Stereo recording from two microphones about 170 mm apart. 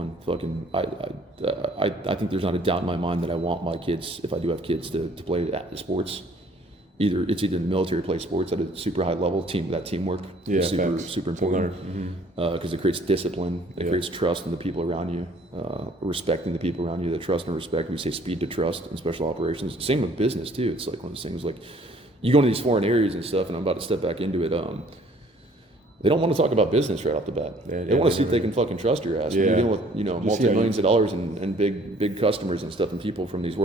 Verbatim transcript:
fucking, I, I, I, I think there's not a doubt in my mind that I want my kids, if I do have kids, to, to play sports. Either it's either in the military, play sports at a super high level, team that teamwork yeah, is super facts. super important because mm-hmm. uh, it creates discipline, it yeah. creates trust in the people around you, uh, respecting the people around you, the trust and respect. We say speed to trust in special operations. Same with business too. It's like one of those things like you go into these foreign areas and stuff, and I'm about to step back into it. Um, they don't want to talk about business right off the bat. Yeah, they yeah, want to see if they can fucking trust your ass. Yeah. You're dealing with you know multi millions of dollars and, and big big customers and stuff and people from these.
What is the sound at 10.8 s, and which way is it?
Speech, 45° right (ahead or behind).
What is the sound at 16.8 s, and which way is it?
Speech, 35° right (ahead or behind).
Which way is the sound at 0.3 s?
30° right (ahead or behind).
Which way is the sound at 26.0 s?
30° right (ahead or behind).